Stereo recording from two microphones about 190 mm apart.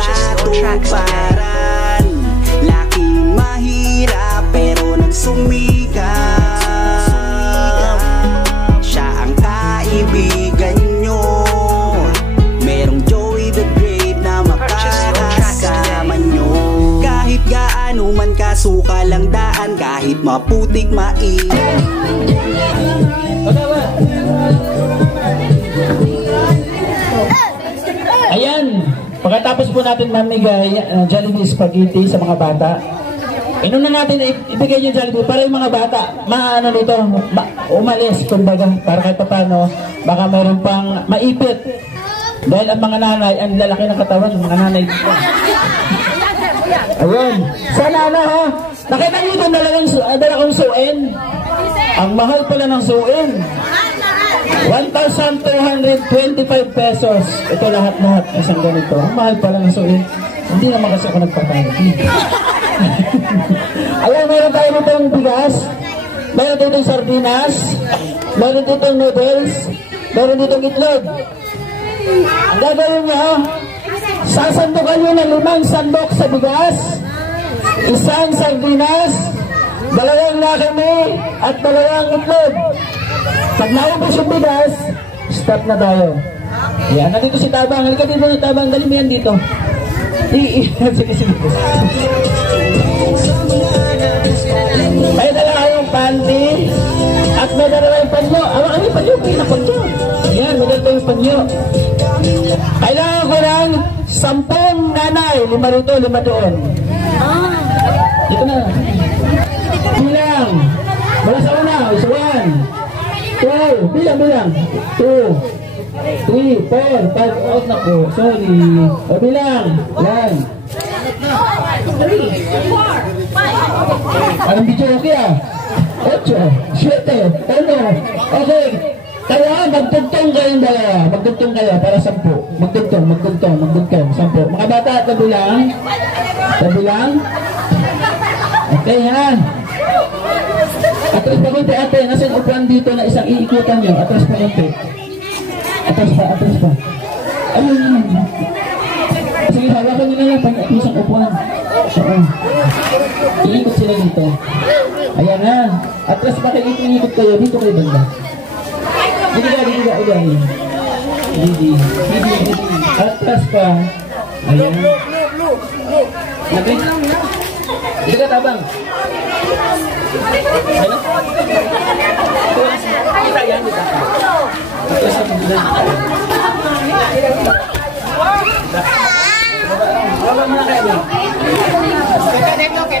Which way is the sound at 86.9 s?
15° left (ahead or behind).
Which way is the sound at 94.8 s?
15° left (ahead or behind).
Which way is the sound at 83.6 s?
15° left (ahead or behind).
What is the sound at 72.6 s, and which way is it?
A man's voice, 15° left (ahead or behind).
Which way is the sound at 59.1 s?
10° left (ahead or behind).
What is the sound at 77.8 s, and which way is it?
A man's voice, 15° left (ahead or behind).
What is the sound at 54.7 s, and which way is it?
A man's voice, 10° left (ahead or behind).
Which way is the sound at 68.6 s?
15° left (ahead or behind).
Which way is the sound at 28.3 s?
10° left (ahead or behind).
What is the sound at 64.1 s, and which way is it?
A man's voice, 15° left (ahead or behind).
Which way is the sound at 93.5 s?
15° left (ahead or behind).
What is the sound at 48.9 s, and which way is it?
A man's voice, 15° left (ahead or behind).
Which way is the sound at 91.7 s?
15° left (ahead or behind).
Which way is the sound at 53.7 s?
60° right (ahead or behind).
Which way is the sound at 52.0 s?
10° left (ahead or behind).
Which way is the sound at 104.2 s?
15° left (ahead or behind).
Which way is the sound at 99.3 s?
15° left (ahead or behind).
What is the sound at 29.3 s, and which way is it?
A man's voice, 10° left (ahead or behind).